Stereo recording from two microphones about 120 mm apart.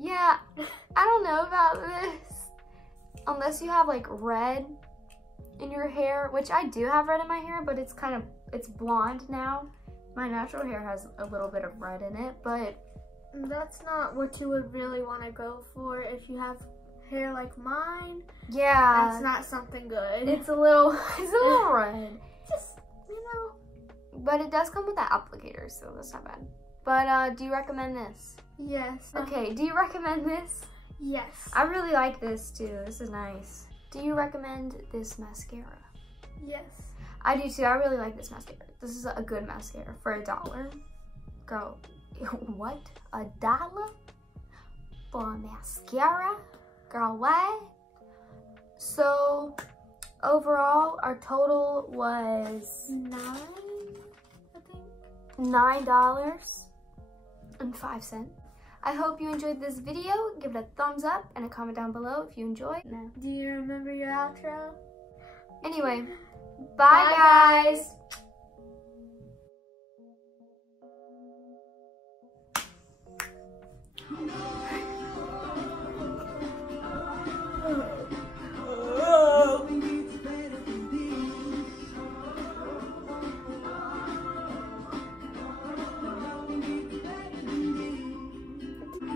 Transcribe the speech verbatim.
Yeah, I don't know about this. Unless you have like red in your hair, which I do have red in my hair, but it's kind of, it's blonde now. My natural hair has a little bit of red in it, but that's not what you would really want to go for if you have hair like mine. Yeah. That's not something good. It's a little, it's a little red. Just, you know. But it does come with that applicator, so that's not bad. But uh, do you recommend this? Yes. Okay, do you recommend this? Yes. I really like this too. This is nice. Do you recommend this mascara? Yes. I do too. I really like this mascara. This is a good mascara for a dollar. Girl, what? A dollar for a mascara? Girl, what? So, overall, our total was nine, I think. Nine dollars and five cents. I hope you enjoyed this video. Give it a thumbs up and a comment down below if you enjoyed. No. Do you remember your outro? Anyway, bye, bye guys.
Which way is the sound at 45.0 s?
Centre (ahead or behind).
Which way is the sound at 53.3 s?
50° right (ahead or behind).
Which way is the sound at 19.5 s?
35° left (ahead or behind).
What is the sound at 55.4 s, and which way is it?
Speech, 15° right (ahead or behind).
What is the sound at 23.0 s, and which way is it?
Music, 30° left (ahead or behind).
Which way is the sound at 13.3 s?
40° left (ahead or behind).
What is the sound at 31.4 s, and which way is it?
A woman's voice, centre (ahead or behind).